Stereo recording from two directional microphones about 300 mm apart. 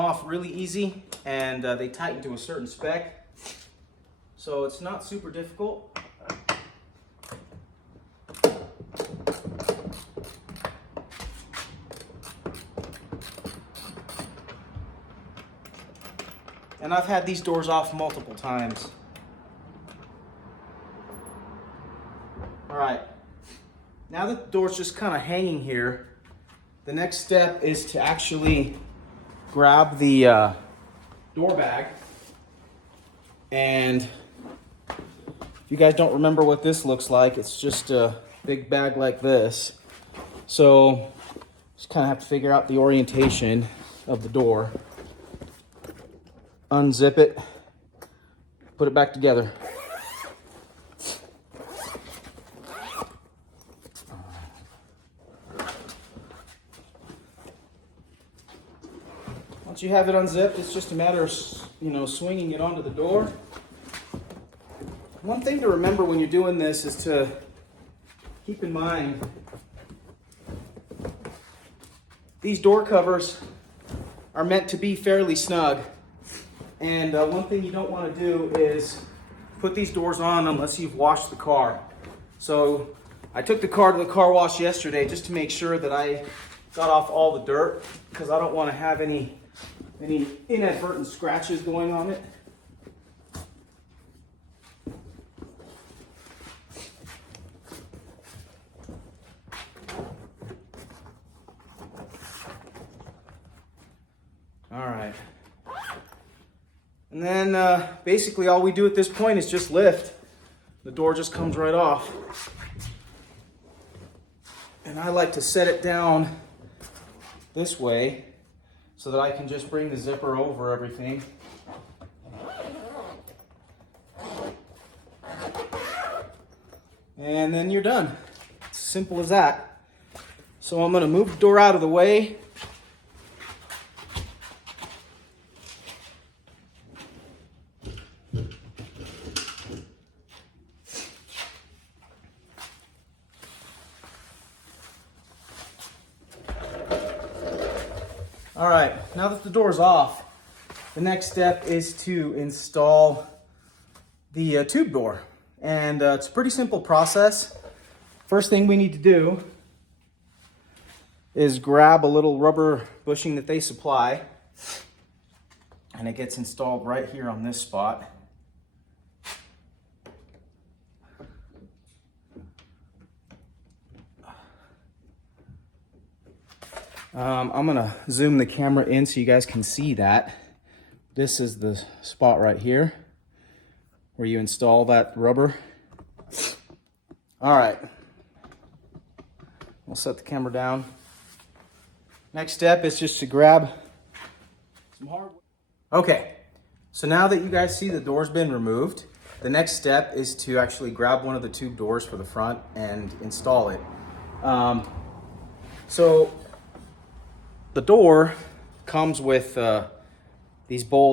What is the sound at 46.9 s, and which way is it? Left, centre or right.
Speech, centre.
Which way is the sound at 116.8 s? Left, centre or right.
Centre.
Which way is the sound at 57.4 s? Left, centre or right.
Left.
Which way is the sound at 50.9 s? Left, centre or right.
Centre.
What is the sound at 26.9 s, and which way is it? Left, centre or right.
Speech, centre.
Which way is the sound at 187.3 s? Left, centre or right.
Centre.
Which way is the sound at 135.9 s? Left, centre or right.
Right.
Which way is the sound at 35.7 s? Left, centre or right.
Left.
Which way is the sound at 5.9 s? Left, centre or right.
Centre.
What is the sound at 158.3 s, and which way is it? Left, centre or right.
Speech, centre.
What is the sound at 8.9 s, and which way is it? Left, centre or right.
Mechanisms, centre.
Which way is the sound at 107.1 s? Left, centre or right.
Centre.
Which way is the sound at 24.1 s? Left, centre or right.
Centre.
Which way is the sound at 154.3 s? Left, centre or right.
Centre.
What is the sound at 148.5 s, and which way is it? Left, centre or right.
Speech, centre.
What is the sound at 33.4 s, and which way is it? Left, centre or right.
Speech, right.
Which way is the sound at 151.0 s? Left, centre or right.
Centre.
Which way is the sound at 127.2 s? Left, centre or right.
Centre.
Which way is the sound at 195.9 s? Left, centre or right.
Centre.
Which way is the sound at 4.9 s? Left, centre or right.
Centre.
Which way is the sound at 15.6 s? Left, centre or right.
Centre.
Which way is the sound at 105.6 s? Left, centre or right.
Centre.